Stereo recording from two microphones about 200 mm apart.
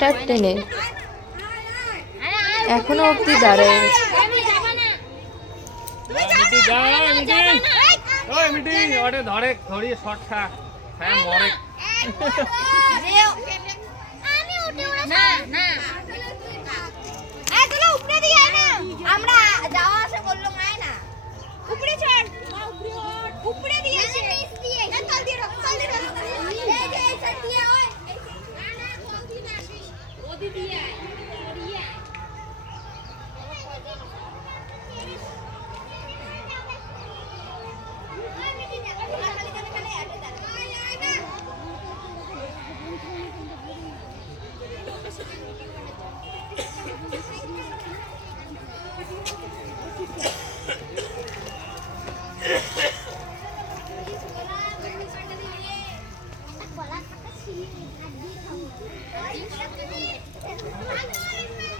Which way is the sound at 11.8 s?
45° right (ahead or behind).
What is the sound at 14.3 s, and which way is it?
Children playing, 5° right (ahead or behind).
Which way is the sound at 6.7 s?
30° right (ahead or behind).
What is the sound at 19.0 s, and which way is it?
A child's voice, 45° right (ahead or behind).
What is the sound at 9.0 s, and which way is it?
Speech, 10° right (ahead or behind).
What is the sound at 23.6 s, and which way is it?
Children playing, 40° right (ahead or behind).